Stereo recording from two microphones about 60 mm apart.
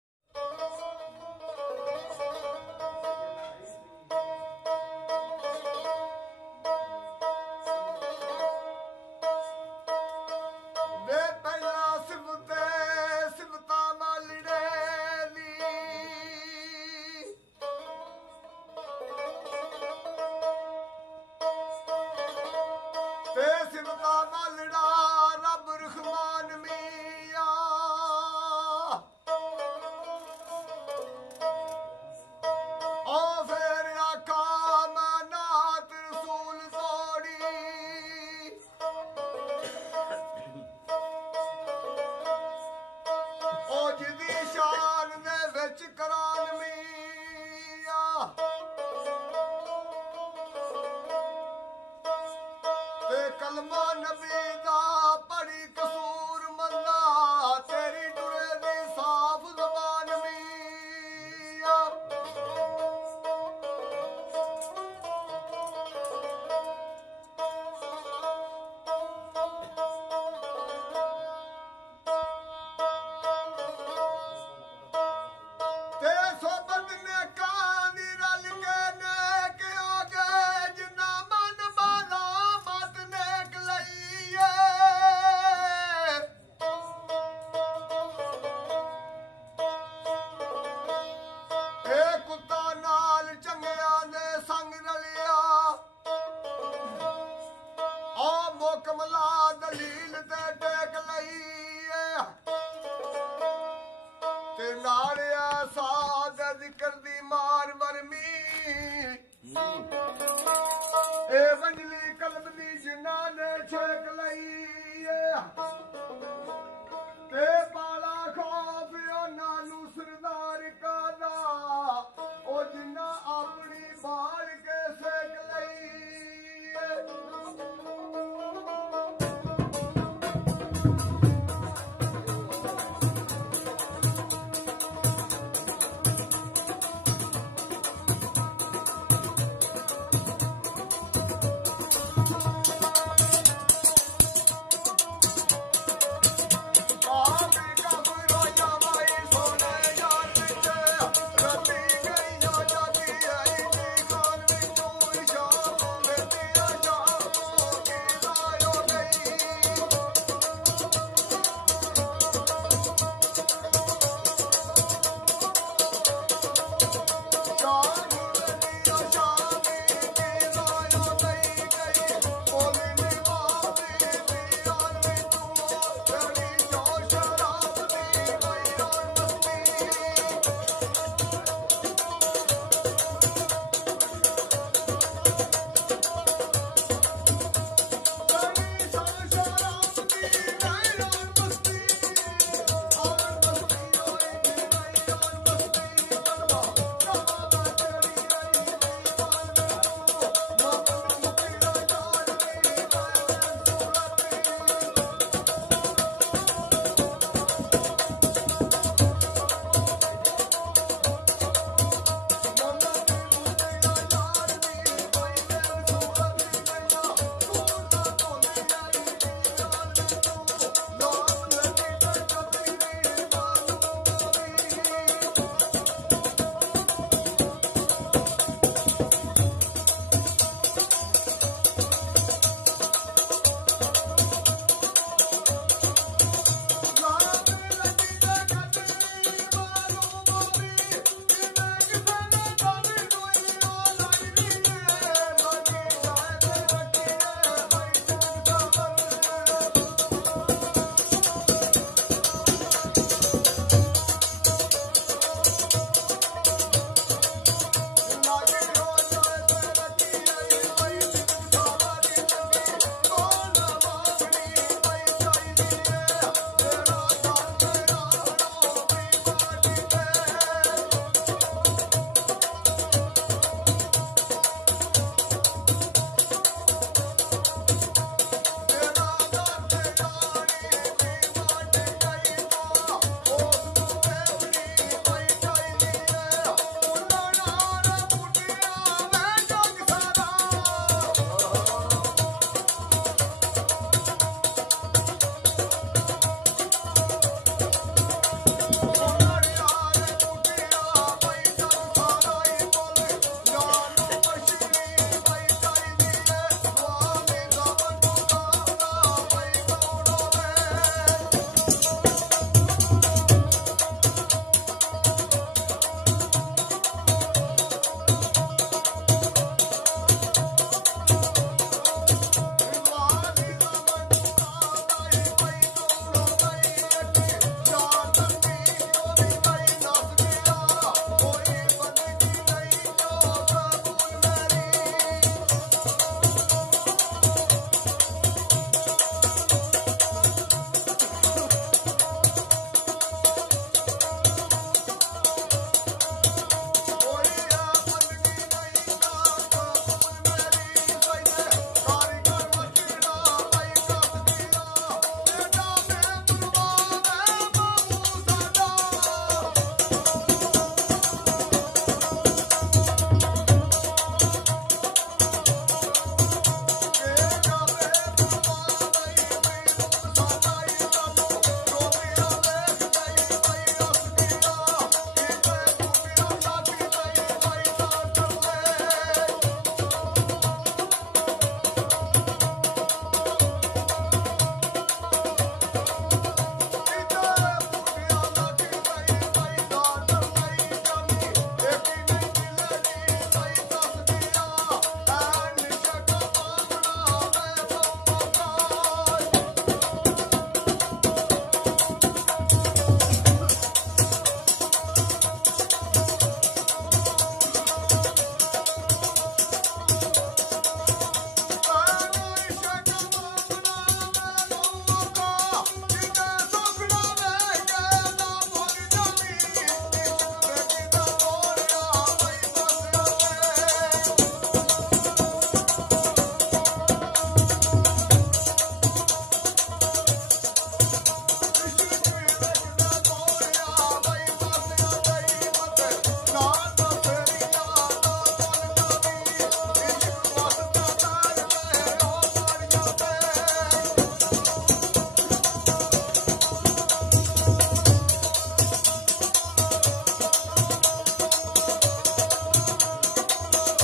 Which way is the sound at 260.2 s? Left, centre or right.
Centre.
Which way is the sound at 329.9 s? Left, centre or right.
Centre.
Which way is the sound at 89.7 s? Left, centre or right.
Left.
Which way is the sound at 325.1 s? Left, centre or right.
Left.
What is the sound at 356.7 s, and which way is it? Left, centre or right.
Music, centre.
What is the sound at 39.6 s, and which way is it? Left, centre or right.
Music, left.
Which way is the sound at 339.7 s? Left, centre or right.
Centre.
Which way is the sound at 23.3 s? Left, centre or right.
Centre.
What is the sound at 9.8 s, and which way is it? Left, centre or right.
Music, right.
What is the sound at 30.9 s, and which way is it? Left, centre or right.
Music, centre.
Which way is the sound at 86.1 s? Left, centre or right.
Centre.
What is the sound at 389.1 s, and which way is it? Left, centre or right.
Music, left.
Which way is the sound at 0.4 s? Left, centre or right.
Right.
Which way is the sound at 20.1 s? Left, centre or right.
Right.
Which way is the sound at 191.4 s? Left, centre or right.
Left.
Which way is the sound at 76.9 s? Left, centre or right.
Centre.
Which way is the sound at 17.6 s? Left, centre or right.
Centre.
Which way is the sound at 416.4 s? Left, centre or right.
Centre.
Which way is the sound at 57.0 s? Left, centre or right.
Centre.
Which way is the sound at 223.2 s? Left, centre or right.
Left.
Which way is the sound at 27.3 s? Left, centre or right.
Centre.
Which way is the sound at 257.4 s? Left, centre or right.
Centre.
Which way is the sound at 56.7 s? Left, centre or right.
Centre.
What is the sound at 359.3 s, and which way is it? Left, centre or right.
Music, centre.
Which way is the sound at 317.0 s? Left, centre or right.
Centre.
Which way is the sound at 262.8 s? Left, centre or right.
Centre.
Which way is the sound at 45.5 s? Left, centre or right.
Centre.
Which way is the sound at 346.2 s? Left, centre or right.
Centre.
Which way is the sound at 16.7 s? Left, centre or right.
Right.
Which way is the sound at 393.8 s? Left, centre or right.
Centre.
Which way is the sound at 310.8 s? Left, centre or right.
Centre.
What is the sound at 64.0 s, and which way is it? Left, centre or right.
Music, left.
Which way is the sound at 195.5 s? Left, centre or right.
Left.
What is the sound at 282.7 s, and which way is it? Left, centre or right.
Music, centre.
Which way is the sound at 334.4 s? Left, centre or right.
Centre.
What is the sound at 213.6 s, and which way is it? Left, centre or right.
Music, left.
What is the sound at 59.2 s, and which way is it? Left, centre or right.
Music, centre.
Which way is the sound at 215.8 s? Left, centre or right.
Centre.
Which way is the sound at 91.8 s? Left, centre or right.
Centre.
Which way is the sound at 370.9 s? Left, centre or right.
Centre.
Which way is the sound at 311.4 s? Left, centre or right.
Right.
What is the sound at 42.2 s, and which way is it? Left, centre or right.
Music, centre.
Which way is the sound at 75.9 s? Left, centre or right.
Centre.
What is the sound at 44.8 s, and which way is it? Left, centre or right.
Music, centre.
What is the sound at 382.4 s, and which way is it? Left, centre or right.
Music, left.